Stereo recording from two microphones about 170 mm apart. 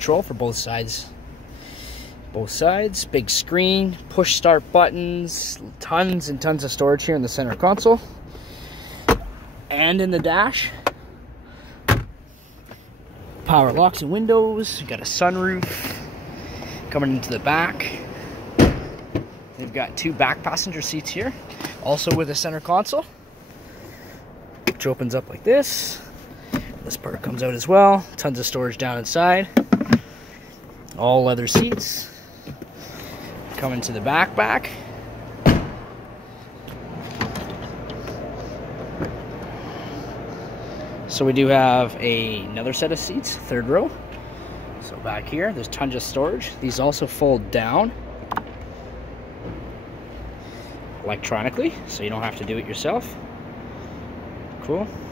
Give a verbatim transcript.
Control for both sides. Both sides, big screen, push start buttons, tons and tons of storage here in the center console. And in the dash, power locks and windows. We've got a sunroof coming into the back. They've got two back passenger seats here, also with a center console, which opens up like this. This part comes out as well. Tons of storage down inside. All leather seats. Coming to the back back. So we do have a, another set of seats, third row. So back here, there's tons of storage. These also fold down electronically, so you don't have to do it yourself. Cool.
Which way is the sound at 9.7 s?
35° right (ahead or behind).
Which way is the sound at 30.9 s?
25° right (ahead or behind).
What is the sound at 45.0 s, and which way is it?
Speech, 10° left (ahead or behind).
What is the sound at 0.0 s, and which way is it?
Speech, 35° left (ahead or behind).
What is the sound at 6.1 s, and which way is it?
Speech, 20° right (ahead or behind).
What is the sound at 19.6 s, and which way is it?
Speech, 15° left (ahead or behind).